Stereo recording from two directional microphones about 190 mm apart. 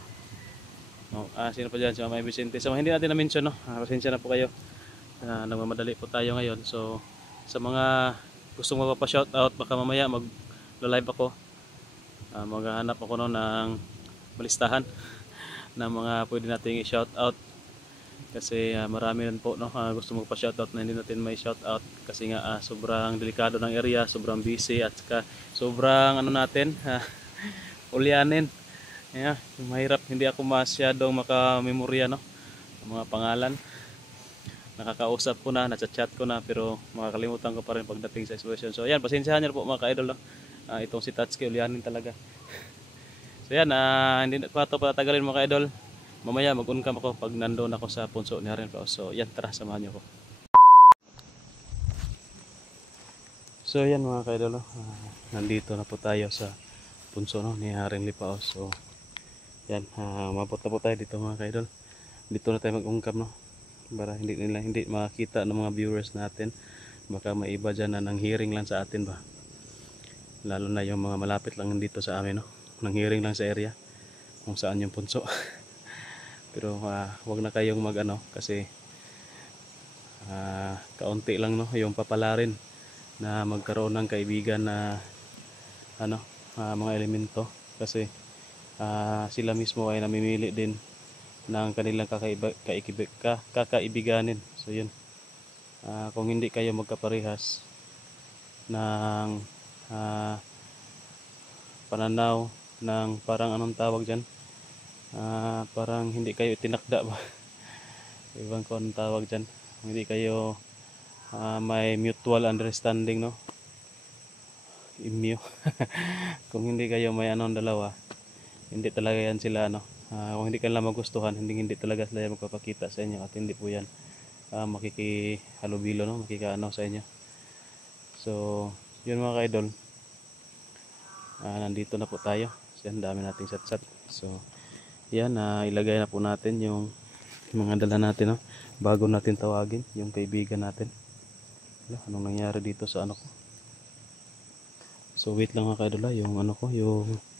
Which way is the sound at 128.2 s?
Centre (ahead or behind).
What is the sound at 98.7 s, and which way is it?
Speech, 5° left (ahead or behind).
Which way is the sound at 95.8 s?
5° left (ahead or behind).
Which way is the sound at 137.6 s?
5° left (ahead or behind).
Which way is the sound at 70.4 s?
Centre (ahead or behind).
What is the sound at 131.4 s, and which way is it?
Speech, centre (ahead or behind).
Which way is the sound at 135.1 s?
5° right (ahead or behind).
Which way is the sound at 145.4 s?
45° left (ahead or behind).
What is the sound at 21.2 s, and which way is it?
Speech, 5° left (ahead or behind).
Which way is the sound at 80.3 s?
Centre (ahead or behind).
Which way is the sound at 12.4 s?
5° left (ahead or behind).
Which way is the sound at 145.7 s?
30° left (ahead or behind).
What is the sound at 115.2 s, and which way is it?
Cricket, centre (ahead or behind).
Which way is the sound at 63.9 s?
Centre (ahead or behind).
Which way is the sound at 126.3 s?
Centre (ahead or behind).